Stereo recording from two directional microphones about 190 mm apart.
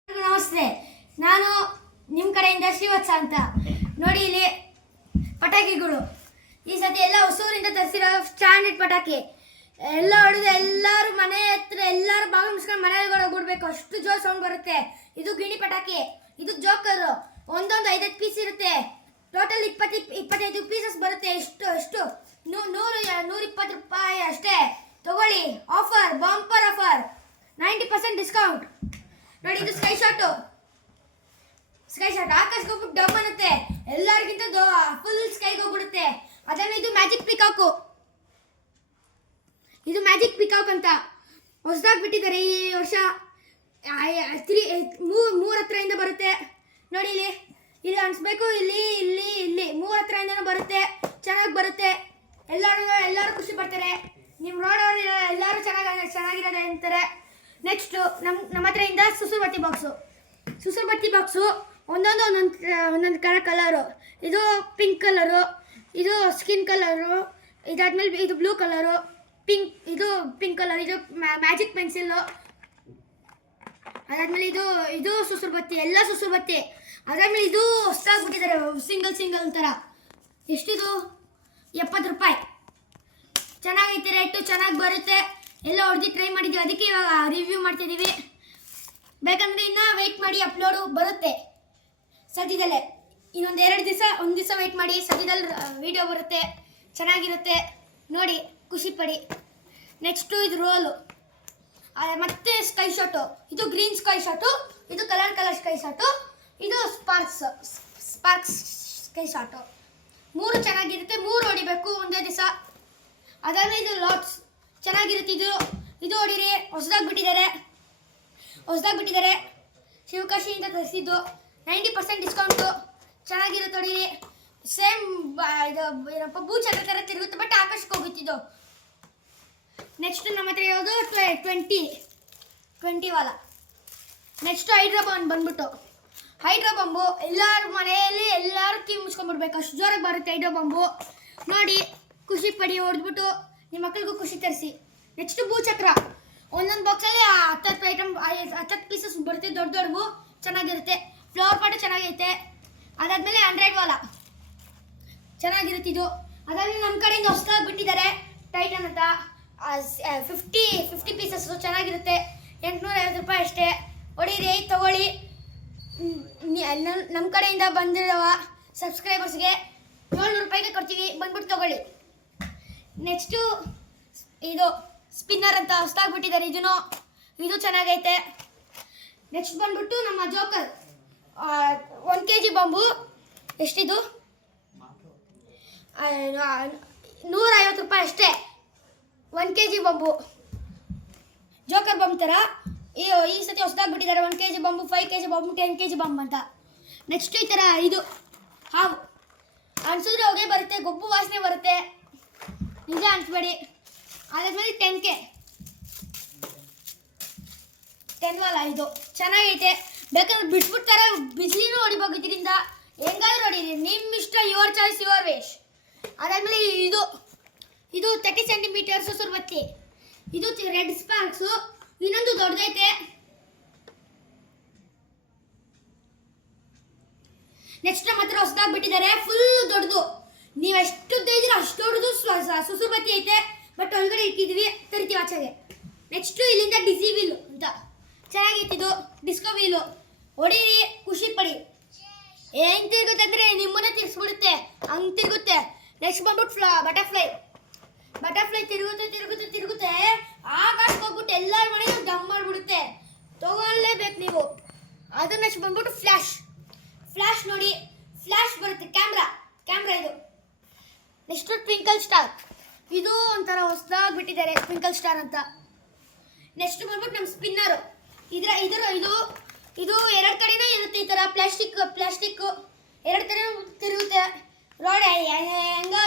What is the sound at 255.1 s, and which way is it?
A woman's voice, 60° right (ahead or behind).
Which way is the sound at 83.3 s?
25° right (ahead or behind).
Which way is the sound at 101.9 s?
30° right (ahead or behind).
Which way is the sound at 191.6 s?
35° right (ahead or behind).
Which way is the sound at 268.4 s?
35° right (ahead or behind).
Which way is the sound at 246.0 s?
40° right (ahead or behind).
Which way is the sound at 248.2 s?
40° right (ahead or behind).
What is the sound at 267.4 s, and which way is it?
Speech, 45° right (ahead or behind).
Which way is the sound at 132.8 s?
30° right (ahead or behind).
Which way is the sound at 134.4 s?
25° right (ahead or behind).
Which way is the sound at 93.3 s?
45° right (ahead or behind).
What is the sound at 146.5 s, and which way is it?
A child's voice, 50° right (ahead or behind).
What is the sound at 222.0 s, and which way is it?
A woman's voice, 50° right (ahead or behind).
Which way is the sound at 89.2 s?
35° right (ahead or behind).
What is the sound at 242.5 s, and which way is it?
A woman's voice, 40° right (ahead or behind).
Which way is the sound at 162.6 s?
Centre (ahead or behind).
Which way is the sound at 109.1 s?
20° right (ahead or behind).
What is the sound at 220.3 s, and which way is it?
A woman's voice, 40° right (ahead or behind).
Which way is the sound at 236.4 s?
45° right (ahead or behind).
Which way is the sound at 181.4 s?
30° right (ahead or behind).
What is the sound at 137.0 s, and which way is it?
A child's voice, 15° right (ahead or behind).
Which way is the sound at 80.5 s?
30° right (ahead or behind).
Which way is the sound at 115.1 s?
25° right (ahead or behind).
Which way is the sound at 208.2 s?
40° right (ahead or behind).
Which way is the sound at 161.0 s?
Centre (ahead or behind).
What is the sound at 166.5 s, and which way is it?
A woman's voice, 15° right (ahead or behind).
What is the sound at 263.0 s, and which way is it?
Speech, 60° right (ahead or behind).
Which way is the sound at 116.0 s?
25° right (ahead or behind).